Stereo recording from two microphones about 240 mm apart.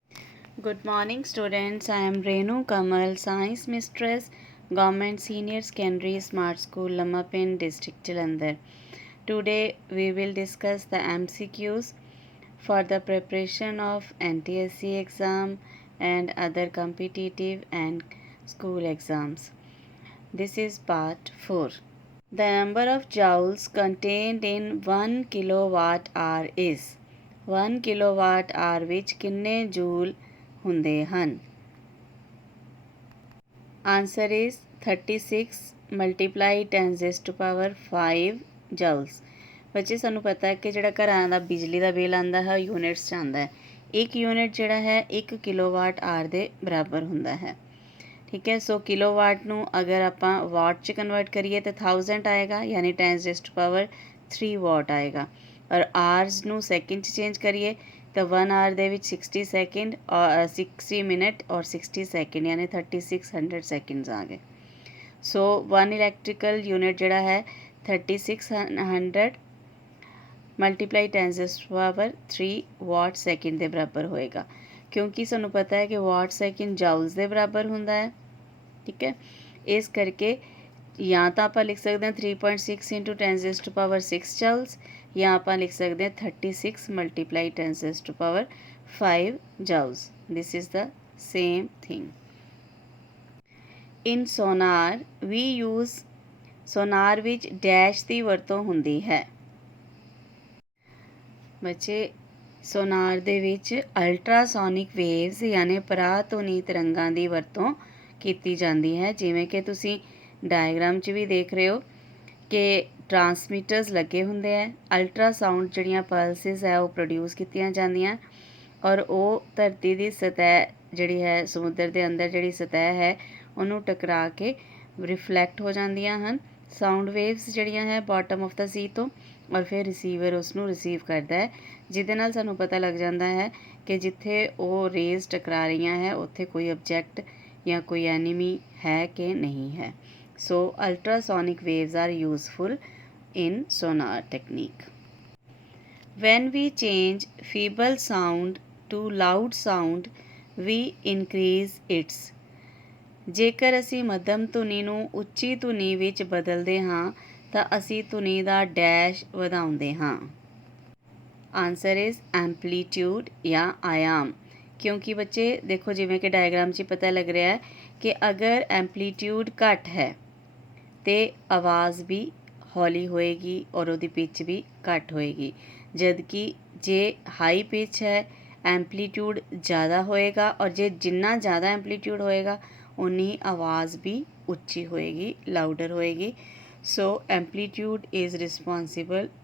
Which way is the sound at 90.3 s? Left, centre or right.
Right.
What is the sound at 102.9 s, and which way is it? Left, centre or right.
A woman's voice, right.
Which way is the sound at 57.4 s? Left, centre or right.
Right.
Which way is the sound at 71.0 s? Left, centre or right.
Right.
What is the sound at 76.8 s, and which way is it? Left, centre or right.
Speech, right.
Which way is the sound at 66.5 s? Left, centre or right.
Right.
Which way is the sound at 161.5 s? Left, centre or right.
Centre.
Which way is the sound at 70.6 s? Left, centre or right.
Right.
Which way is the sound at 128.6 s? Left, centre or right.
Centre.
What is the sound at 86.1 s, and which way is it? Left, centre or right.
Speech, right.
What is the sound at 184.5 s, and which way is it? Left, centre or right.
A woman's voice, centre.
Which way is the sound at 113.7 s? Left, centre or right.
Centre.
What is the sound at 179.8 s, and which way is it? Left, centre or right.
A woman's voice, centre.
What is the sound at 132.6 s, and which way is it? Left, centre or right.
Speech, right.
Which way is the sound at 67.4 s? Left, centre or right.
Right.